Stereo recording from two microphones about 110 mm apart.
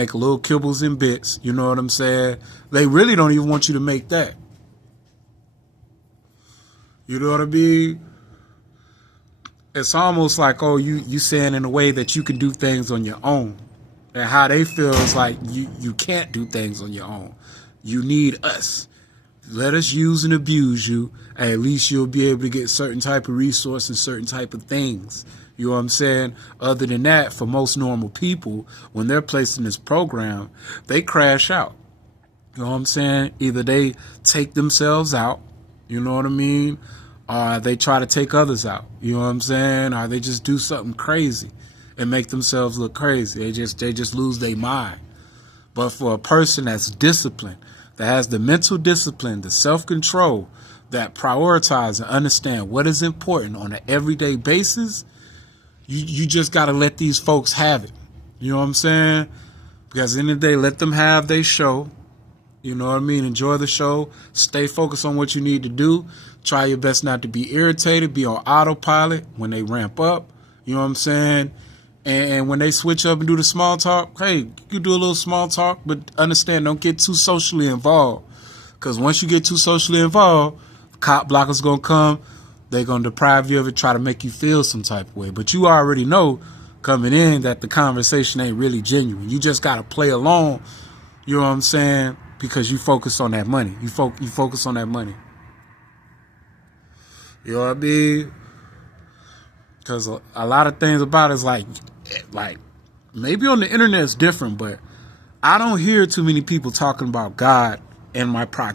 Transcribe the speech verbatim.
Like little kibbles and bits, you know what I'm saying? They really don't even want you to make that. You know what I mean? It's almost like, oh, you you saying in a way that you can do things on your own. And how they feel is like you, you can't do things on your own. You need us. Let us use and abuse you. At least you'll be able to get certain type of resources, certain type of things. You know what I'm saying? Other than that, for most normal people, when they're placed in this program, they crash out. You know what I'm saying? Either they take themselves out, you know what I mean? Or they try to take others out. You know what I'm saying? Or they just do something crazy and make themselves look crazy. They just they just lose their mind. But for a person that's disciplined, that has the mental discipline, the self-control, that prioritize and understand what is important on an everyday basis, You, you just got to let these folks have it. You know what I'm saying? Because at the end of the day, let them have their show. You know what I mean? Enjoy the show. Stay focused on what you need to do. Try your best not to be irritated. Be on autopilot when they ramp up. You know what I'm saying? And, and when they switch up and do the small talk, hey, you do a little small talk, but understand, don't get too socially involved. Because once you get too socially involved, cop blockers going to come. They're going to deprive you of it, try to make you feel some type of way. But you already know coming in that the conversation ain't really genuine. You just got to play along, you know what I'm saying, because you focus on that money. You, fo- you focus on that money. You know what I mean? Because a, a lot of things about it is like, like, maybe on the internet it's different, but I don't hear too many people talking about God in my pro-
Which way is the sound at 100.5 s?
45° left (ahead or behind).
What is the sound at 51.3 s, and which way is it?
Speech, 45° left (ahead or behind).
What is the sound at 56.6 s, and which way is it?
Speech, 50° left (ahead or behind).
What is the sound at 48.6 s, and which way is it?
Speech, 60° left (ahead or behind).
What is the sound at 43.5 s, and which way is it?
A man's voice, 40° left (ahead or behind).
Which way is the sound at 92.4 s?
55° left (ahead or behind).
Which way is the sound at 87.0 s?
45° left (ahead or behind).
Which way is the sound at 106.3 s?
45° left (ahead or behind).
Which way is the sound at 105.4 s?
35° left (ahead or behind).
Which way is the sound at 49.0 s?
20° left (ahead or behind).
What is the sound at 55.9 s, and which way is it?
Speech, 75° left (ahead or behind).